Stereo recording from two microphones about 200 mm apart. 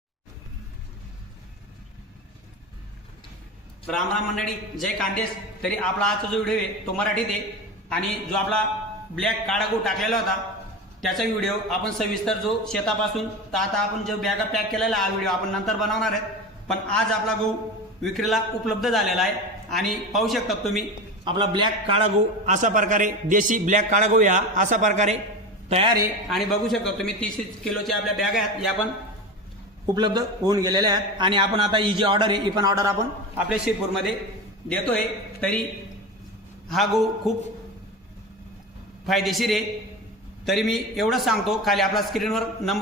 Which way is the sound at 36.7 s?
Centre (ahead or behind).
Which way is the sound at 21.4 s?
25° right (ahead or behind).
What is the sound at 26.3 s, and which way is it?
A man's voice, centre (ahead or behind).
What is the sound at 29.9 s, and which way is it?
A man's voice, 20° right (ahead or behind).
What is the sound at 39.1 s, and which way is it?
A man's voice, centre (ahead or behind).